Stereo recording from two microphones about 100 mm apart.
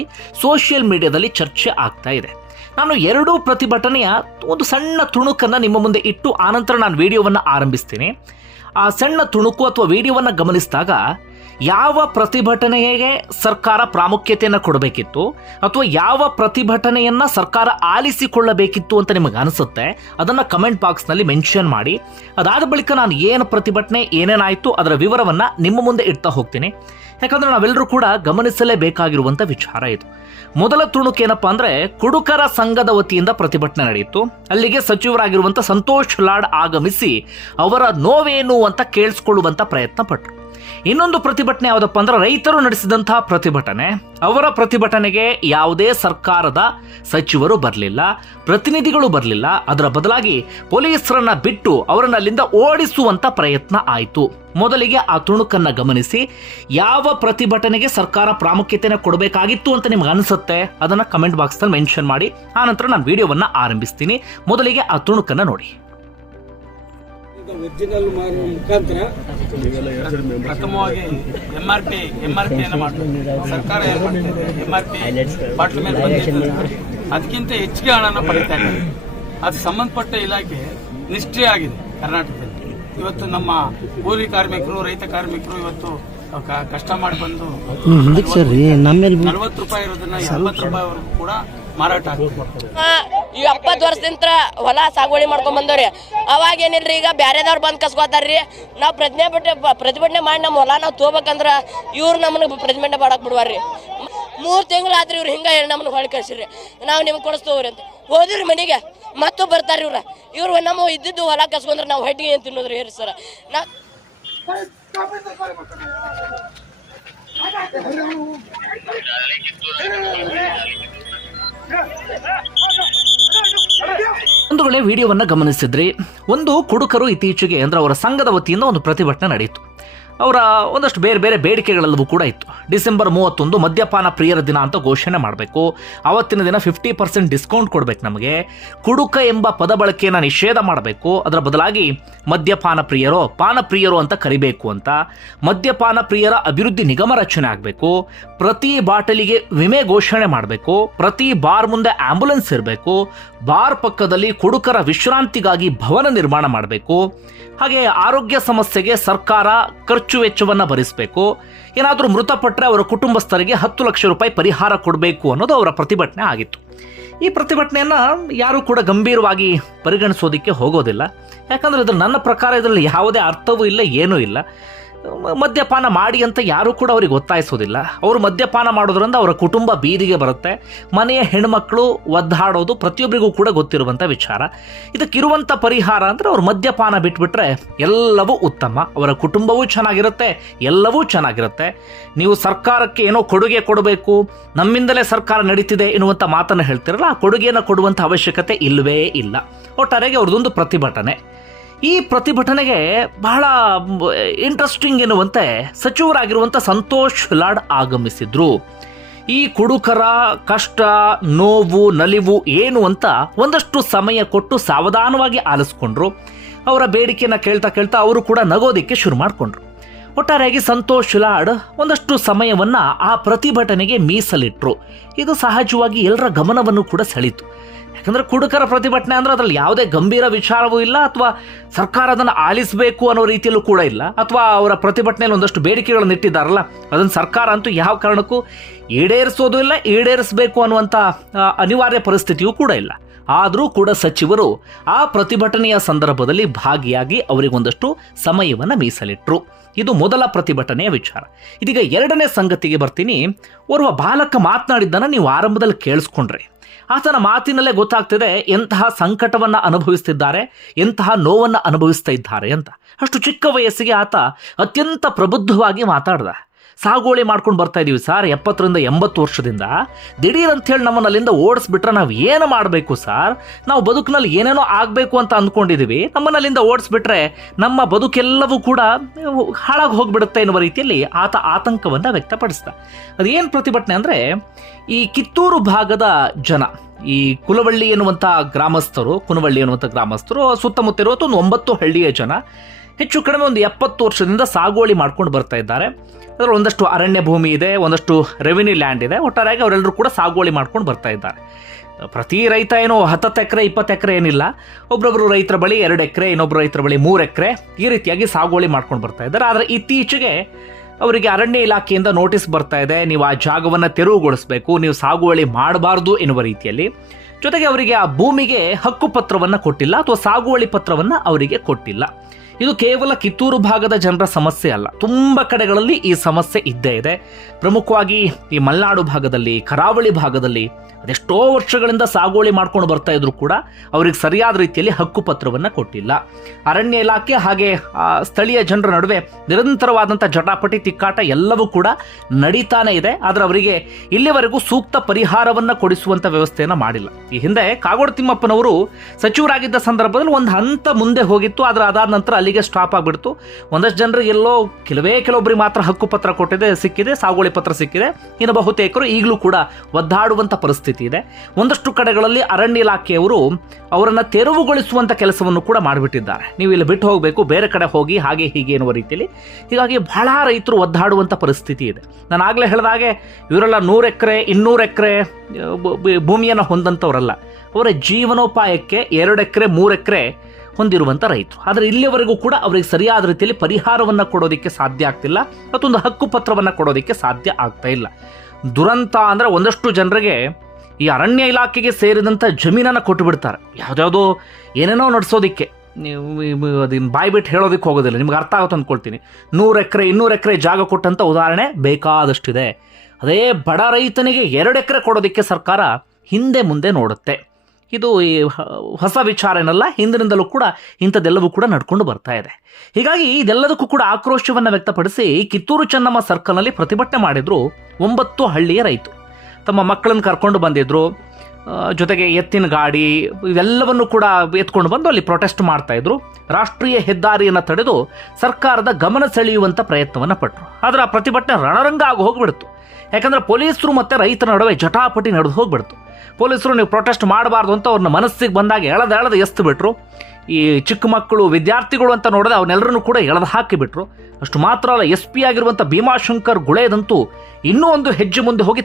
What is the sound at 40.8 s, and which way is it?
Speech, 20° right (ahead or behind).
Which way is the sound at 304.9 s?
45° right (ahead or behind).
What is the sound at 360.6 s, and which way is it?
Speech, 40° right (ahead or behind).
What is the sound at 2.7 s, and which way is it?
Speech, 40° right (ahead or behind).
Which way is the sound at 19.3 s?
35° right (ahead or behind).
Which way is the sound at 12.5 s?
45° right (ahead or behind).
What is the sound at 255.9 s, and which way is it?
Speech, 40° right (ahead or behind).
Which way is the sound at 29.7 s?
45° right (ahead or behind).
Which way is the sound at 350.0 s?
10° right (ahead or behind).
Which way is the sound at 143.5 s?
10° right (ahead or behind).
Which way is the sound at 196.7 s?
30° right (ahead or behind).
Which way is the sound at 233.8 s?
20° right (ahead or behind).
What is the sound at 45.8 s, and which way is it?
Speech, 25° right (ahead or behind).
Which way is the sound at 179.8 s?
45° right (ahead or behind).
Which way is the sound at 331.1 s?
50° right (ahead or behind).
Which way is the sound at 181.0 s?
25° right (ahead or behind).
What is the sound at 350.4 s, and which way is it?
A man's voice, 45° right (ahead or behind).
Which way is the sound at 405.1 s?
15° right (ahead or behind).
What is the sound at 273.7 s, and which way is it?
Speech, 45° right (ahead or behind).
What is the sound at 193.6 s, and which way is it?
Speech, 25° right (ahead or behind).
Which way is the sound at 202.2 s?
25° right (ahead or behind).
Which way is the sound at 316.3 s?
25° right (ahead or behind).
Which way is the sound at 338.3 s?
20° right (ahead or behind).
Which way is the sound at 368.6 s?
30° right (ahead or behind).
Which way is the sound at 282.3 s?
40° right (ahead or behind).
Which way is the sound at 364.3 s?
40° right (ahead or behind).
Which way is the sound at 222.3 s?
40° right (ahead or behind).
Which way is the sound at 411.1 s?
15° right (ahead or behind).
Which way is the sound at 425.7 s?
30° right (ahead or behind).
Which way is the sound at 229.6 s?
40° right (ahead or behind).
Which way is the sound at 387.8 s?
25° right (ahead or behind).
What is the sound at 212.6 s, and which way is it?
Speech, 25° right (ahead or behind).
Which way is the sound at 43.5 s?
35° right (ahead or behind).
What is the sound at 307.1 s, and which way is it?
Speech, 30° right (ahead or behind).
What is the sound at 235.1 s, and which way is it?
Speech, 35° right (ahead or behind).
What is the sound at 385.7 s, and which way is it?
Speech, 10° right (ahead or behind).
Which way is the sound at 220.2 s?
20° right (ahead or behind).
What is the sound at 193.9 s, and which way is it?
Speech, 40° right (ahead or behind).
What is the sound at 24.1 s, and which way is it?
Speech, 20° right (ahead or behind).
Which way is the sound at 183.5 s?
15° right (ahead or behind).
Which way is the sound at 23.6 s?
50° right (ahead or behind).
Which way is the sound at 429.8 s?
20° right (ahead or behind).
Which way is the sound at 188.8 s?
25° right (ahead or behind).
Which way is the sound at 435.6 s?
25° right (ahead or behind).